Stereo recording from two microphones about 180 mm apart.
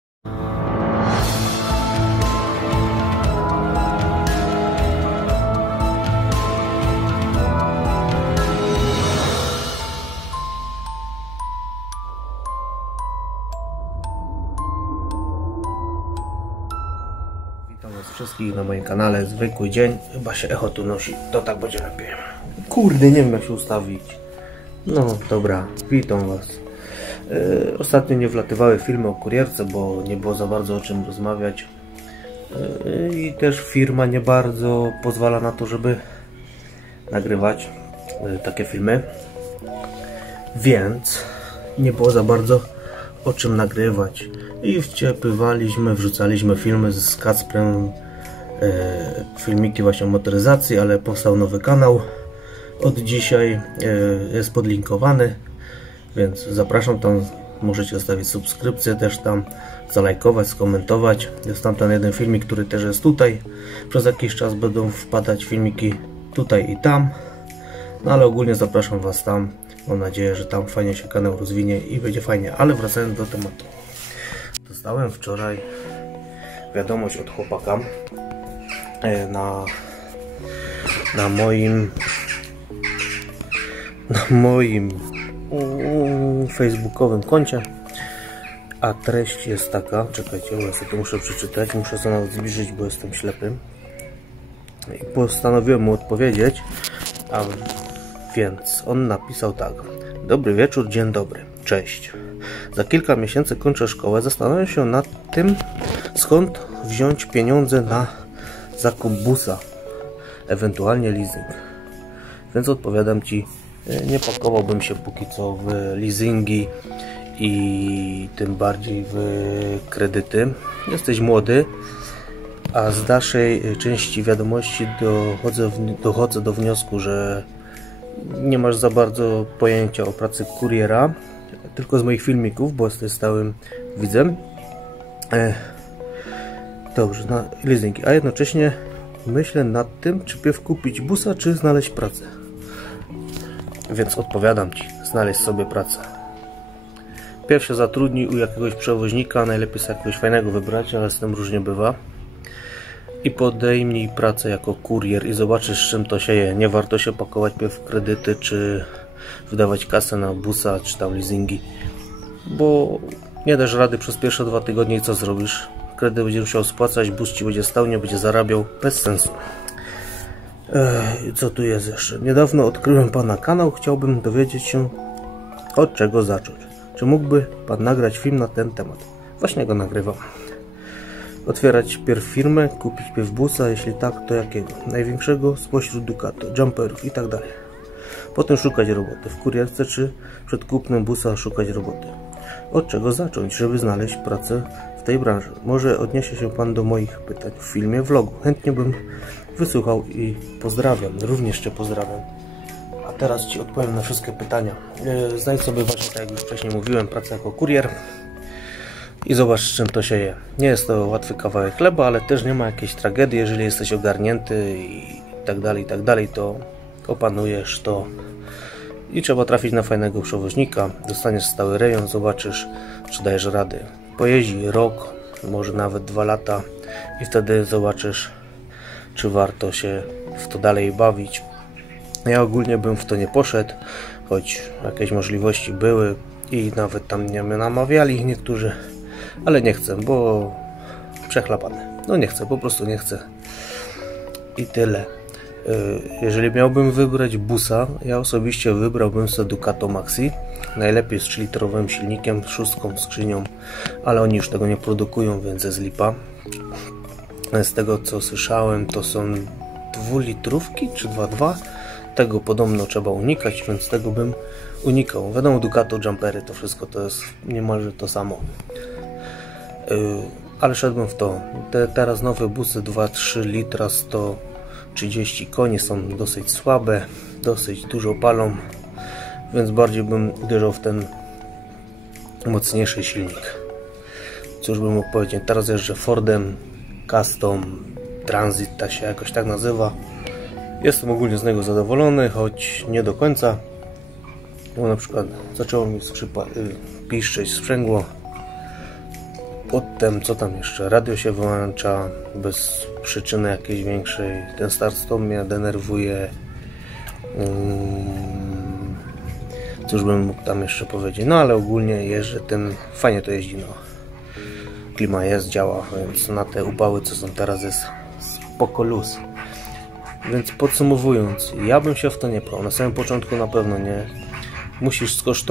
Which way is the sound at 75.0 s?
10° left (ahead or behind).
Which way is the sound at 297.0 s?
5° left (ahead or behind).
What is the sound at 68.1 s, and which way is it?
Speech, 5° left (ahead or behind).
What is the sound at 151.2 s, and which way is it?
Speech, 5° left (ahead or behind).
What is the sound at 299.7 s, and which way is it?
Speech, 5° left (ahead or behind).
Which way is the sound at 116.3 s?
Centre (ahead or behind).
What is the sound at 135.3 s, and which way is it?
Speech, 10° left (ahead or behind).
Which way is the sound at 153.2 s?
10° left (ahead or behind).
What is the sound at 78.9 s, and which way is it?
Speech, 10° left (ahead or behind).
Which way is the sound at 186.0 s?
10° left (ahead or behind).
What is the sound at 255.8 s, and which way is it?
Speech, 5° left (ahead or behind).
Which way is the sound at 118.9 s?
15° left (ahead or behind).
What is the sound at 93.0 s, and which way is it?
Music, 10° left (ahead or behind).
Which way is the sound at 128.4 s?
10° left (ahead or behind).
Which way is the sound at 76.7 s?
10° left (ahead or behind).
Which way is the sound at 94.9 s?
10° left (ahead or behind).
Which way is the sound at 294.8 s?
5° left (ahead or behind).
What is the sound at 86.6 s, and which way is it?
Speech, 10° left (ahead or behind).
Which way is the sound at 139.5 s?
10° left (ahead or behind).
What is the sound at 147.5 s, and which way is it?
Speech, 5° left (ahead or behind).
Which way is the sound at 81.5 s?
10° left (ahead or behind).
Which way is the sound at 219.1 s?
5° left (ahead or behind).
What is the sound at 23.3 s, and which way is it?
Speech, 10° left (ahead or behind).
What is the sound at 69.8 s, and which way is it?
Speech, 5° left (ahead or behind).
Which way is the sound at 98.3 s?
5° left (ahead or behind).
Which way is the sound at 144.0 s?
5° left (ahead or behind).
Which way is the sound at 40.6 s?
10° left (ahead or behind).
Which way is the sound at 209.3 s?
5° left (ahead or behind).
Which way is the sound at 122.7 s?
5° left (ahead or behind).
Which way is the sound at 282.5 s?
5° left (ahead or behind).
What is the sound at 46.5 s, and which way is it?
Speech, centre (ahead or behind).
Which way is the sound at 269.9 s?
5° left (ahead or behind).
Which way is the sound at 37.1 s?
10° left (ahead or behind).